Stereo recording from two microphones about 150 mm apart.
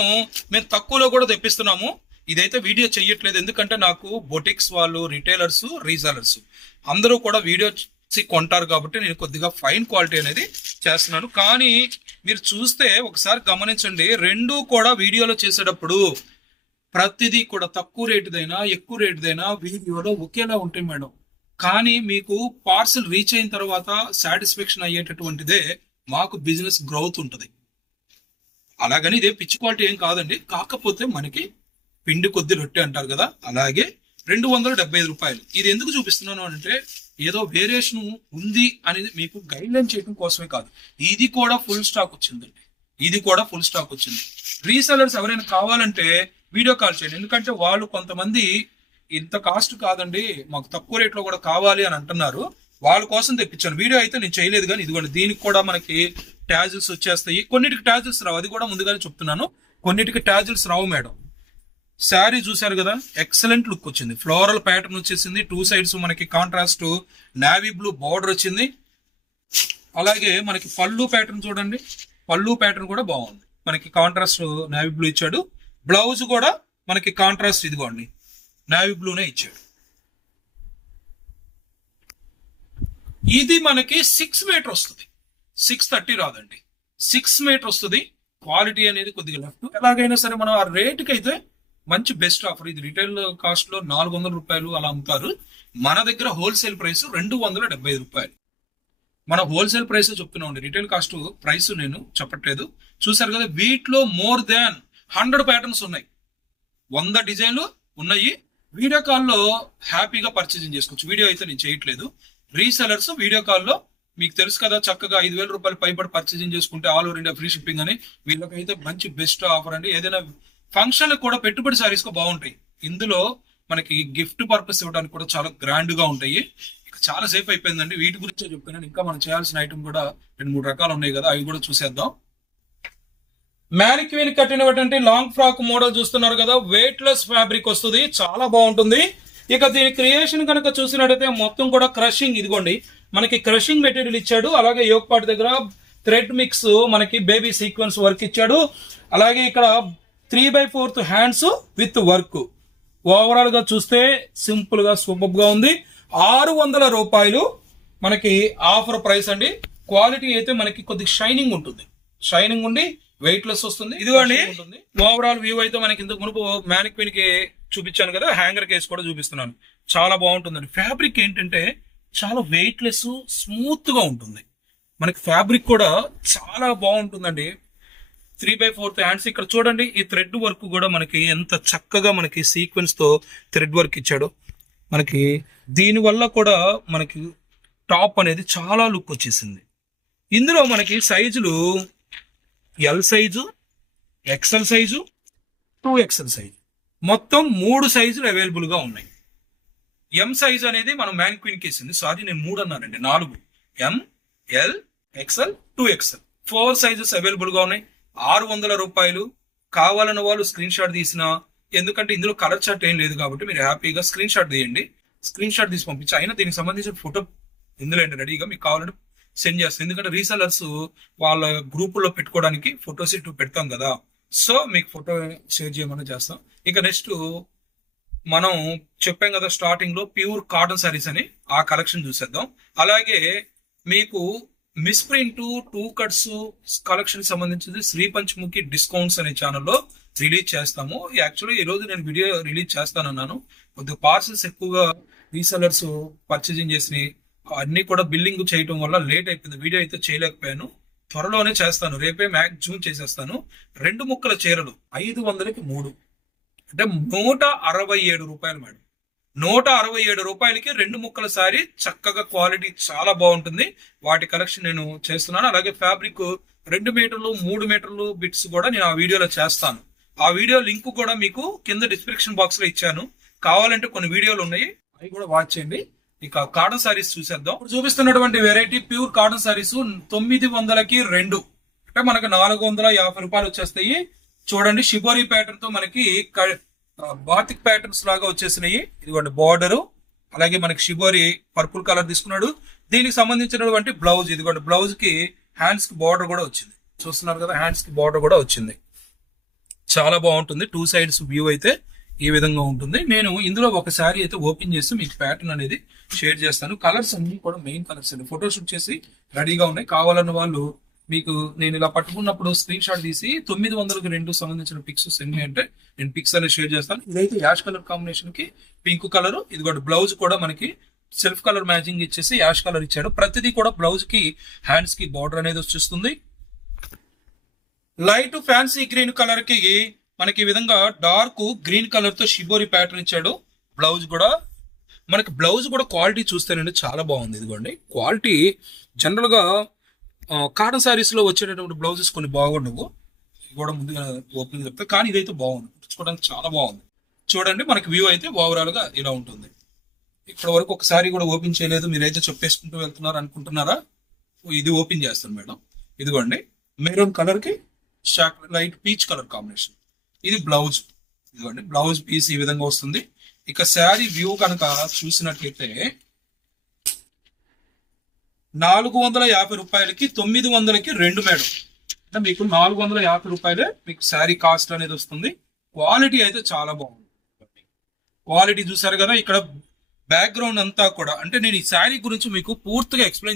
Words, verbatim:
మేము తక్కువలో కూడా తెప్పిస్తున్నాము. ఇదైతే వీడియో చెయ్యట్లేదు ఎందుకంటే నాకు బొటిక్స్ వాళ్ళు, రిటైలర్స్, రీసెలర్స్ అందరూ కూడా వీడియో కొంటారు కాబట్టి నేను కొద్దిగా ఫైన్ క్వాలిటీ అనేది చేస్తున్నాను. కానీ మీరు చూస్తే ఒకసారి గమనించండి, రెండు కూడా వీడియోలో చేసేటప్పుడు ప్రతిదీ కూడా తక్కువ రేటుదైనా ఎక్కువ రేటుదైనా వీడియోలో ఒకేలా ఉంటాయి మేడం. కానీ మీకు పార్సల్ రీచ్ అయిన తర్వాత సాటిస్ఫాక్షన్ అయ్యేటటువంటిదే మాకు బిజినెస్ గ్రోత్ ఉంటుంది. అలాగని ఇదే పిచ్చి క్వాలిటీ ఏం కాదండి. కాకపోతే మనకి పిండి కొద్ది రొట్టె అంటారు కదా, అలాగే రెండు వందల డెబ్బై ఐదు రూపాయలు. ఇది ఎందుకు చూపిస్తున్నాను అంటే ఏదో వేరియేషన్ ఉంది అనేది మీకు గైడ్ లైన్ చేయడం కోసమే కాదు. ఇది కూడా ఫుల్ స్టాక్ వచ్చిందండి, ఇది కూడా ఫుల్ స్టాక్ వచ్చింది. రీసెలర్స్ ఎవరైనా కావాలంటే వీడియో కాల్ చేయండి. ఎందుకంటే వాళ్ళు కొంతమంది ఇంత కాస్ట్ కాదండి మాకు తక్కువ రేట్లో కూడా కావాలి అని అంటున్నారు. వాళ్ళ కోసం తెప్పించాను. వీడియో అయితే నేను చేయలేదు కానీ ఇదిగోండి, దీనికి కూడా మనకి ట్యాజిల్స్ వచ్చేస్తాయి. కొన్నిటికి ట్యాజిల్స్ రావు, అది కూడా ముందుగానే చెప్తున్నాను. కొన్నిటికి ట్యాజిల్స్ రావు మేడం. శారీ చూసారు కదా, ఎక్సలెంట్ లుక్ వచ్చింది. ఫ్లోరల్ ప్యాటర్న్ వచ్చేసింది. టూ సైడ్స్ మనకి కాంట్రాస్ట్ నావీ బ్లూ బార్డర్ వచ్చింది. అలాగే మనకి పళ్ళు ప్యాటర్న్ చూడండి, పళ్ళు ప్యాటర్న్ కూడా బాగుంది. మనకి కాంట్రాస్ట్ నావీ బ్లూ ఇచ్చాడు. బ్లౌజ్ కూడా మనకి కాంట్రాస్ట్ ఇదిగోండి నావీ బ్లూనే ఇచ్చాడు. ఇది మనకి సిక్స్ మీటర్ వస్తుంది, సిక్స్ థర్టీ రాదండి, సిక్స్ మీటర్ వస్తుంది. క్వాలిటీ అనేది కొద్దిగా లెఫ్ట్. ఎలాగైనా సరే మనం ఆ రేటుకి అయితే మంచి బెస్ట్ ఆఫర్. ఇది రిటైల్ కాస్ట్ లో నాలుగు వందల రూపాయలు అలా అమ్ముతారు. మన దగ్గర హోల్సేల్ ప్రైస్ రెండు వందల డెబ్బై ఐదు రూపాయలు. మన హోల్సేల్ ప్రైస్ చెప్తున్నాం, రిటైల్ కాస్ట్ ప్రైస్ నేను చెప్పట్లేదు. చూసారు కదా, వీటిలో మోర్ దాన్ హండ్రెడ్ ప్యాటర్న్స్ ఉన్నాయి, వంద డిజైన్లు ఉన్నాయి. వీడియో కాల్లో హ్యాపీగా పర్చేజింగ్ చేసుకోవచ్చు. వీడియో అయితే నేను చేయట్లేదు. రీసెలర్స్ వీడియో కాల్లో మీకు తెలుసు కదా, చక్కగా ఐదు వేల రూపాయలు పైబడి పర్చేజింగ్ చేసుకుంటే all over India free shipping అని వీళ్ళకైతే మంచి బెస్ట్ ఆఫర్ అండి. ఏదైనా ఫంక్షన్ కూడా పెట్టుబడి సారీస్ బాగుంటాయి. ఇందులో మనకి గిఫ్ట్ పర్పస్ ఇవ్వడానికి కూడా చాలా గ్రాండ్ గా ఉంటాయి. ఇక చాలా సేఫ్ అయిపోయిందండి, వీటి గురించే చెప్తున్నాను. ఇంకా మనం చేయాల్సిన ఐటమ్ కూడా రెండు మూడు రకాలు ఉన్నాయి కదా, అవి కూడా చూసేద్దాం. మ్యానిక్వీన్ కట్టినటువంటి లాంగ్ ఫ్రాక్ మోడల్ చూస్తున్నారు కదా, వెయిట్ లెస్ ఫ్యాబ్రిక్ వస్తుంది, చాలా బాగుంటుంది. ఇక దీని క్రియేషన్ కనుక చూసినట్టయితే మొత్తం కూడా క్రషింగ్, ఇదిగోండి మనకి క్రషింగ్ మెటీరియల్ ఇచ్చాడు. అలాగే యోక్ పార్ట్ దగ్గర థ్రెడ్ మిక్స్ మనకి బేబీ సీక్వెన్స్ వర్క్ ఇచ్చాడు. అలాగే ఇక్కడ three by fourth hands with work. Overall గా చూస్తే సింపుల్ గా సూపర్ గా ఉంది. ఆరు వందల రూపాయలు మనకి ఆఫర్ ప్రైస్ అండి. క్వాలిటీ అయితే మనకి కొద్దిగా షైనింగ్ ఉంటుంది, షైనింగ్ ఉండి వెయిట్ లెస్ వస్తుంది. ఇదిగోండి ఓవరాల్ వ్యూ అయితే మనకి ఇంతకు మునుపు మ్యానిక్విన్ కి చూపించాను కదా, హ్యాంగర్ కేసు కూడా చూపిస్తున్నాను. చాలా బాగుంటుందండి. ఫ్యాబ్రిక్ ఏంటంటే చాలా వెయిట్ లెస్, స్మూత్ గా ఉంటుంది. మనకి ఫ్యాబ్రిక్ కూడా చాలా బాగుంటుందండి. Three by fourth hands. ఇక్కడ చూడండి, ఈ థ్రెడ్ వర్క్ కూడా మనకి ఎంత చక్కగా మనకి సీక్వెన్స్ తో థ్రెడ్ వర్క్ ఇచ్చాడు. మనకి దీని వల్ల కూడా మనకి టాప్ అనేది చాలా లుక్ వచ్చేసింది. ఇందులో మనకి సైజులు L size, XL size, two XL size, మొత్తం మూడు సైజులు అవైలబుల్ గా ఉన్నాయి. ఎం సైజు అనేది మనం మ్యాన్క్వీన్ కేసింది, సారీ నేను మూడు అన్నానండి, నాలుగు. ఎం, L, XL, two XL, four sizes available గా ఉన్నాయి. ఆరు వందల రూపాయలు. కావాలన్న వాళ్ళు స్క్రీన్ షాట్ తీసిన, ఎందుకంటే ఇందులో కలర్ చార్ట్ ఏం లేదు కాబట్టి మీరు హ్యాపీగా స్క్రీన్ షాట్ తీయండి. స్క్రీన్ షాట్ తీసి పంపించి అయినా దీనికి సంబంధించిన ఫోటో ఇందులో ఏంటి రెడీగా మీకు కావాలంటే సెండ్ చేస్తాను. ఎందుకంటే రీసెలర్స్ వాళ్ళ గ్రూపుల్లో పెట్టుకోవడానికి ఫొటోస్ ఇటు పెడతాం కదా, సో మీకు ఫోటో షేర్ చేయమని చేస్తాం. ఇక నెక్స్ట్ మనం చెప్పాం కదా స్టార్టింగ్ లో ప్యూర్ కాటన్ సారీస్ అని, ఆ కలెక్షన్ చూసేద్దాం. అలాగే మీకు మిస్ప్రింట్ టూ కట్స్ కలెక్షన్ సంబంధించింది శ్రీ పంచముఖి డిస్కౌంట్స్ అనే ఛానల్లో రిలీజ్ చేస్తాము. యాక్చువల్లీ ఈ రోజు నేను వీడియో రిలీజ్ చేస్తానన్నాను, కొద్దిగా పార్సల్స్ ఎక్కువగా రీసెలర్స్ పర్చేజింగ్ చేసినాయి, అన్ని కూడా బిల్లింగ్ చేయడం వల్ల లేట్ అయిపోయింది, వీడియో అయితే చేయలేకపోయాను. త్వరలోనే చేస్తాను, రేపే మ్యాక్సిమం చేసేస్తాను. రెండు ముక్కల చీరలు ఐదు వందలకి మూడు అంటే నూట అరవై ఏడు రూపాయలు మేడం. నూట అరవై ఏడు రూపాయలకి రెండు ముక్కల సారీ, చక్కగా క్వాలిటీ చాలా బాగుంటుంది. వాటి కలెక్షన్ నేను చేస్తున్నాను. అలాగే ఫ్యాబ్రిక్ రెండు మీటర్లు మూడు మీటర్లు బిట్స్ కూడా నేను ఆ వీడియోలో చేస్తాను. ఆ వీడియో లింక్ కూడా మీకు కింద డిస్క్రిప్షన్ బాక్స్ లో ఇచ్చాను, కావాలంటే కొన్ని వీడియోలు ఉన్నాయి, అవి కూడా వాచ్ చేయండి. ఇక కాటన్ సారీస్ చూసేద్దాం. చూపిస్తున్నటువంటి వెరైటీ ప్యూర్ కాటన్ సారీస్ తొమ్మిది వందలకి రెండు అంటే మనకి నాలుగు వందల యాభై రూపాయలు వచ్చేస్తాయి. చూడండి షిబోరి ప్యాటర్న్ తో మనకి బాతిక్ ప్యాటర్న్స్ లాగా వచ్చేసినాయి. ఇదిగోండి బార్డర్, అలాగే మనకి షిబోరి పర్పుల్ కలర్ తీసుకున్నాడు. దీనికి సంబంధించినటువంటి బ్లౌజ్, ఇదిగోండి బ్లౌజ్ కి హ్యాండ్స్ కి బార్డర్ కూడా వచ్చింది, చూస్తున్నారు కదా, హ్యాండ్స్ కి బార్డర్ కూడా వచ్చింది. చాలా బాగుంటుంది. టూ సైడ్స్ వ్యూ అయితే ఈ విధంగా ఉంటుంది. నేను ఇందులో ఒక శారీ అయితే ఓపెన్ చేసి మీకు ప్యాటర్న్ అనేది షేర్ చేస్తాను. కలర్స్ అన్ని కూడా మెయిన్ కలర్స్ అండి, ఫోటోషూట్ చేసి రెడీగా ఉన్నాయి. కావాలన్న వాళ్ళు మీకు నేను ఇలా పట్టుకున్నప్పుడు స్క్రీన్ షాట్ తీసి తొమ్మిది వందలకి రెండు సంబంధించిన పిక్స్ సెండ్ అంటే నేను పిక్స్ అనేది షేర్ చేస్తాను. ఇదైతే యాష్ కలర్ కాంబినేషన్ కి పింక్ కలర్, ఇది కూడా బ్లౌజ్ కూడా మనకి సెల్ఫ్ కలర్ మ్యాచింగ్ ఇచ్చేసి యాష్ కలర్ ఇచ్చాడు. ప్రతిదీ కూడా బ్లౌజ్ కి హ్యాండ్స్ కి బార్డర్ అనేది వచ్చేస్తుంది. లైట్ ఫ్యాన్సీ గ్రీన్ కలర్ కి మనకి ఈ విధంగా డార్క్ గ్రీన్ కలర్ తో షిబోరి ప్యాటర్న్ ఇచ్చాడు. బ్లౌజ్ కూడా మనకి బ్లౌజ్ కూడా క్వాలిటీ చూస్తేనండి చాలా బాగుంది. ఇదిగోండి క్వాలిటీ జనరల్ గా కాటన్ సారీస్ లో వచ్చేటటువంటి బ్లౌజెస్ కొన్ని బాగుండవు, కూడా ముందుగా ఓపెన్ చెప్తా, కానీ ఇదైతే బాగుంది, చూడడానికి చాలా బాగుంది. చూడండి మనకి వ్యూ అయితే ఓవరాల్ గా ఇలా ఉంటుంది. ఇప్పటి వరకు ఒక సారీ కూడా ఓపెన్ చేయలేదు, మీరైతే చెప్పేసుకుంటూ వెళ్తున్నారు అనుకుంటున్నారా? ఇది ఓపెన్ చేస్తాను మేడం. ఇదిగోండి మెరూన్ కలర్ కి లైట్ పీచ్ కలర్ కాంబినేషన్, ఇది బ్లౌజ్. ఇదిగోండి బ్లౌజ్ పీస్ ఈ విధంగా వస్తుంది. ఇక శారీ వ్యూ కనుక చూసినట్లయితే నాలుగు వందల యాభై రూపాయలకి తొమ్మిది వందలకి రెండు మేడం. అంటే మీకు నాలుగు వందల యాభై రూపాయలే మీకు శారీ కాస్ట్ అనేది వస్తుంది. క్వాలిటీ అయితే చాలా బాగుంది. క్వాలిటీ చూసారు కదా, ఇక్కడ బ్యాక్గ్రౌండ్ అంతా కూడా, అంటే నేను ఈ శారీ గురించి మీకు పూర్తిగా ఎక్స్ప్లెయిన్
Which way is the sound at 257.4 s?
10° right (ahead or behind).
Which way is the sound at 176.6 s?
5° right (ahead or behind).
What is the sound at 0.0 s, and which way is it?
Speech, 10° right (ahead or behind).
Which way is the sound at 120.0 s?
10° right (ahead or behind).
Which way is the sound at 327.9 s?
5° right (ahead or behind).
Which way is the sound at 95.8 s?
10° right (ahead or behind).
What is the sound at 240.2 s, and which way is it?
A man's voice, 10° right (ahead or behind).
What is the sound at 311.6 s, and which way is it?
A man's voice, 20° right (ahead or behind).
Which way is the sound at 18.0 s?
10° right (ahead or behind).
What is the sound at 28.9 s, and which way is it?
A man's voice, 10° right (ahead or behind).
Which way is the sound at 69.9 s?
Centre (ahead or behind).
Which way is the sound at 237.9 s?
15° right (ahead or behind).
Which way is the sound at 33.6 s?
10° right (ahead or behind).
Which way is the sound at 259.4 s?
10° right (ahead or behind).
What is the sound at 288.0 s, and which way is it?
Speech, 10° right (ahead or behind).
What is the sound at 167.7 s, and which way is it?
Speech, 5° right (ahead or behind).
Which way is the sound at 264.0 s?
10° right (ahead or behind).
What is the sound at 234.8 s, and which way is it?
Speech, 15° right (ahead or behind).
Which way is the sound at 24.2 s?
15° right (ahead or behind).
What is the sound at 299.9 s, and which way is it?
Speech, 5° left (ahead or behind).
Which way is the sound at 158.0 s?
5° left (ahead or behind).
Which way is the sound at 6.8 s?
5° right (ahead or behind).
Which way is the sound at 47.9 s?
10° right (ahead or behind).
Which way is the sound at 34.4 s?
15° right (ahead or behind).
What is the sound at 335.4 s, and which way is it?
Speech, 5° right (ahead or behind).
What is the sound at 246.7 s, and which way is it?
A man's voice, 15° right (ahead or behind).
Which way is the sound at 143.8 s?
Centre (ahead or behind).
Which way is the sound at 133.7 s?
Centre (ahead or behind).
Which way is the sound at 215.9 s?
10° right (ahead or behind).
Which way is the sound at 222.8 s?
10° left (ahead or behind).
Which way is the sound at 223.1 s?
10° right (ahead or behind).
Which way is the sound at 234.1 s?
20° left (ahead or behind).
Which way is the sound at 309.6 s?
20° right (ahead or behind).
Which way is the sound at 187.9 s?
5° right (ahead or behind).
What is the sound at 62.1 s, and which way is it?
A man's voice, 5° right (ahead or behind).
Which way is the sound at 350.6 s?
10° right (ahead or behind).